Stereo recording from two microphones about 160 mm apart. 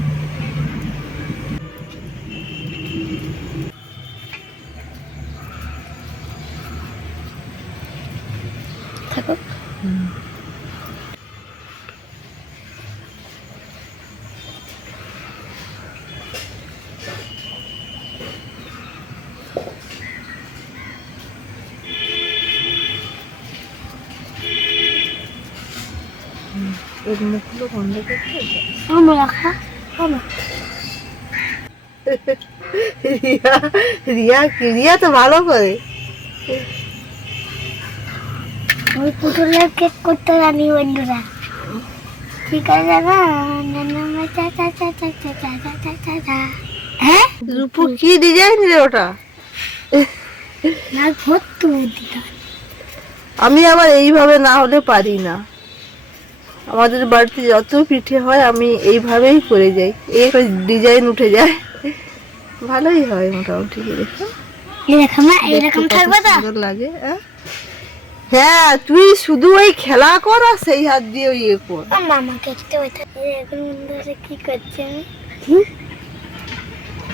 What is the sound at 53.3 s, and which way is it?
A woman's voice, 15° right (ahead or behind).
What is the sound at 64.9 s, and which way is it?
Speech, 45° right (ahead or behind).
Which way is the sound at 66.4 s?
20° left (ahead or behind).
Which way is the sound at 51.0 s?
65° right (ahead or behind).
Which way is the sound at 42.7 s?
15° right (ahead or behind).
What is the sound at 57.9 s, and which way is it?
Speech, 15° right (ahead or behind).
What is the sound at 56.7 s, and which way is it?
A woman's voice, 10° right (ahead or behind).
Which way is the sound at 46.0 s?
55° right (ahead or behind).